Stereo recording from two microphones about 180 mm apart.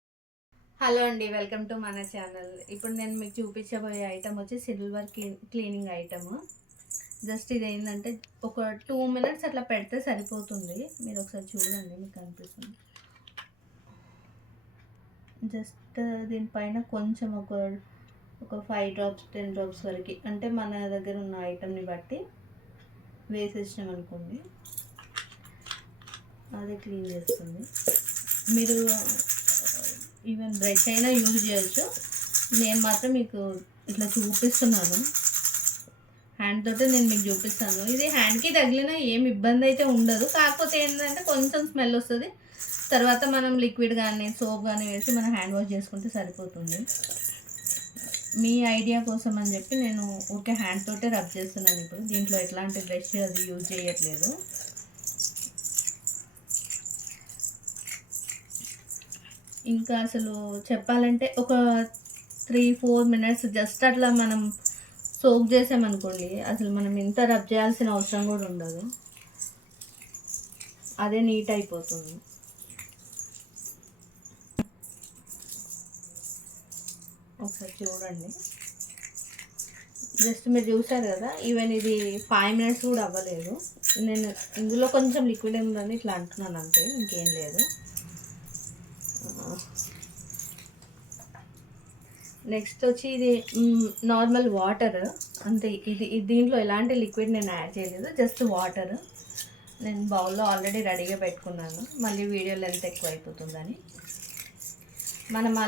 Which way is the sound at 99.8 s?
55° right (ahead or behind).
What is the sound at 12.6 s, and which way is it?
Speech, 35° right (ahead or behind).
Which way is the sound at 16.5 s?
50° right (ahead or behind).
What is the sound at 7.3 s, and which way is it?
Speech, 55° right (ahead or behind).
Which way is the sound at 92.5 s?
45° right (ahead or behind).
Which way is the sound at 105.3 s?
55° right (ahead or behind).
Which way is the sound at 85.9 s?
45° right (ahead or behind).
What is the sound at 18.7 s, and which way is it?
Speech, 50° right (ahead or behind).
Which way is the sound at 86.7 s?
10° right (ahead or behind).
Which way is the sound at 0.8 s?
60° right (ahead or behind).